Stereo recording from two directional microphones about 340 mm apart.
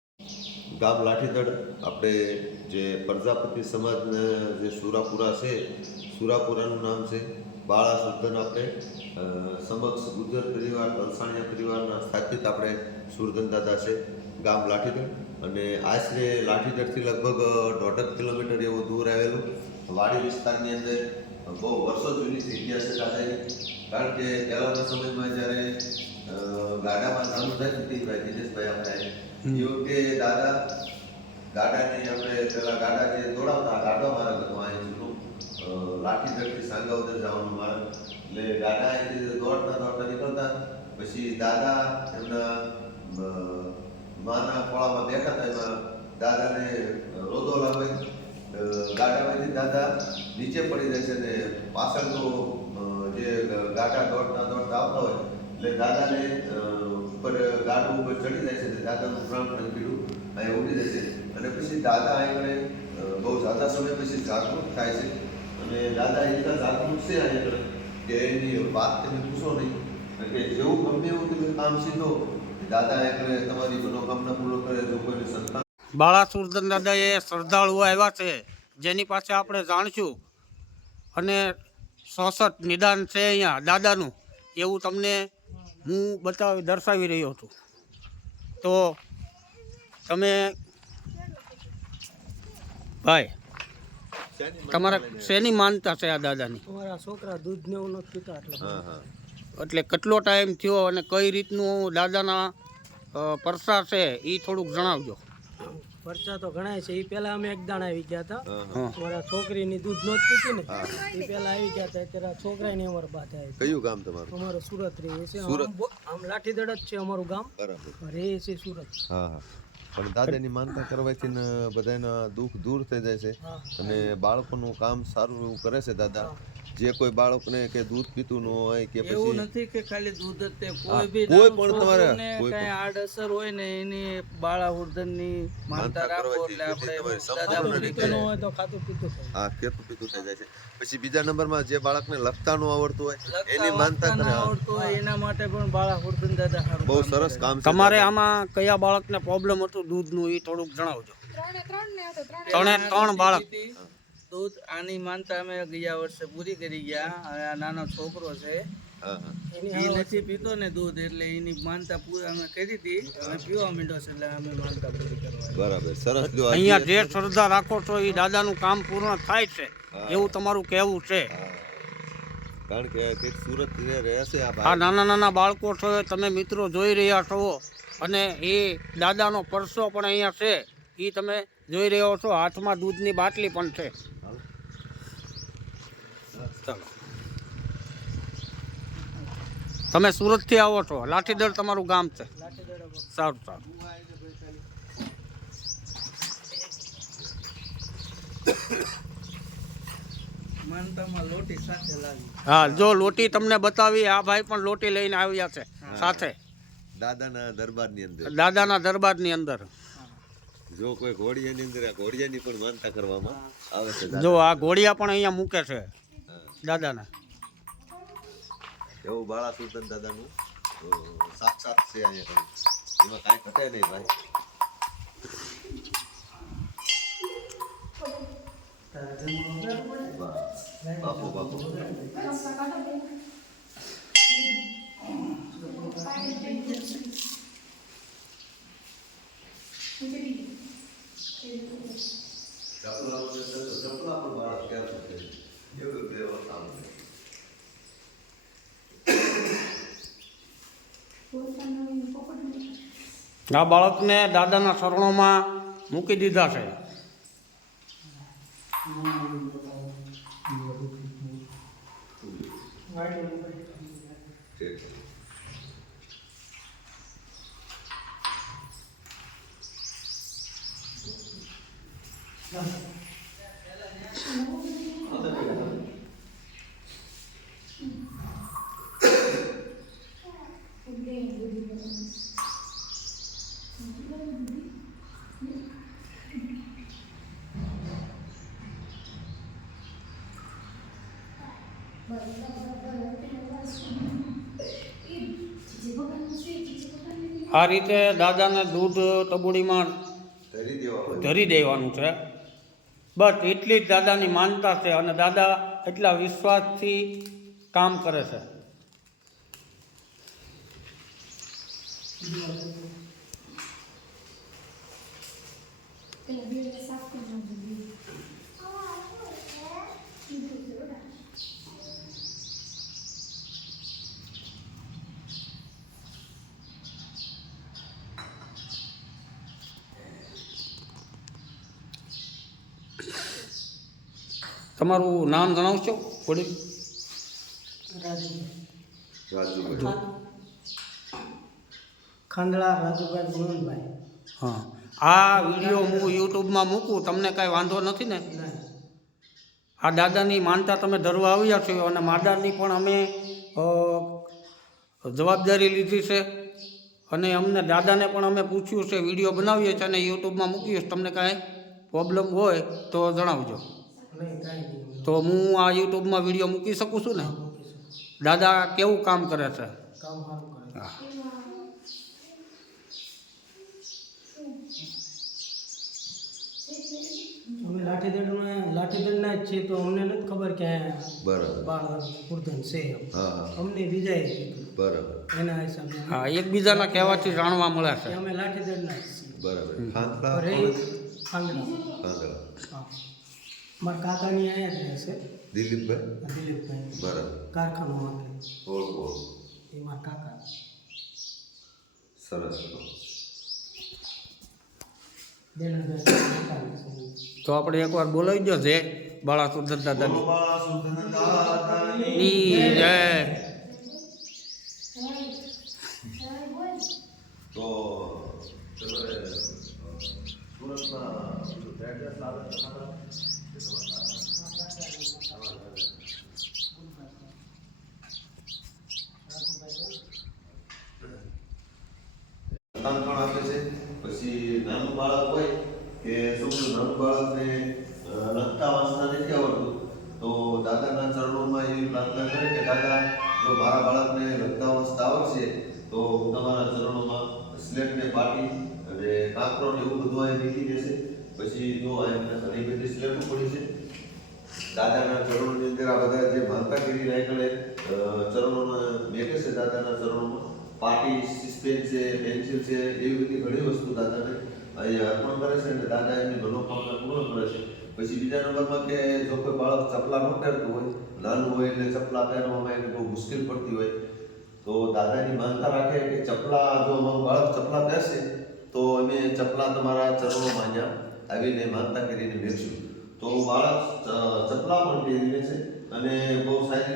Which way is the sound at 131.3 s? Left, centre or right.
Right.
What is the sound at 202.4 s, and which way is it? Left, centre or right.
Speech, centre.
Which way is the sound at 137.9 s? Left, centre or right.
Centre.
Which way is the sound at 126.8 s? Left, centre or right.
Right.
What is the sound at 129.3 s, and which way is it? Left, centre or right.
Speech, centre.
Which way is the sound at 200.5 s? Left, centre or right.
Right.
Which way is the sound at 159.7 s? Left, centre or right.
Right.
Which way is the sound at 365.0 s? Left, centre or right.
Centre.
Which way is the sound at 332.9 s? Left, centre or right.
Centre.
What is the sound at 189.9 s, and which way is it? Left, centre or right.
Speech, centre.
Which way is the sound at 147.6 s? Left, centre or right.
Centre.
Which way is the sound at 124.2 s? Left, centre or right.
Right.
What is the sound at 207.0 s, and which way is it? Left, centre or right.
A man's voice, right.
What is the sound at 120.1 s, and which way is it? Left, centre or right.
Speech, right.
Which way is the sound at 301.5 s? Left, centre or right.
Centre.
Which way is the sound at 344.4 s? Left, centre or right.
Centre.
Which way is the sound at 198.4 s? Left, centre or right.
Right.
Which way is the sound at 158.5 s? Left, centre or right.
Centre.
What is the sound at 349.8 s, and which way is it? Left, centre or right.
A man's voice, centre.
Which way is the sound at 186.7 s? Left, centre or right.
Centre.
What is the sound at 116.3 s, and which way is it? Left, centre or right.
Speech, centre.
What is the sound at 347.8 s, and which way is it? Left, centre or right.
A man's voice, centre.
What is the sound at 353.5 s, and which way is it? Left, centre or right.
Mantra, centre.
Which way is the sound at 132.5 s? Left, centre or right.
Centre.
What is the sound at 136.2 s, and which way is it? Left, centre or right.
Speech, centre.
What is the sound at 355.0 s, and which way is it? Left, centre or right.
A man's voice, centre.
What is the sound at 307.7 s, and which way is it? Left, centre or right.
A man's voice, centre.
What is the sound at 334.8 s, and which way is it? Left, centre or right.
A man's voice, centre.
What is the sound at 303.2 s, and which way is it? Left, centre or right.
A man's voice, centre.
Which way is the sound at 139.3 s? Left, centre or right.
Centre.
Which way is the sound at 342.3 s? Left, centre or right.
Centre.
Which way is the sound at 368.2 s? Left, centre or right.
Centre.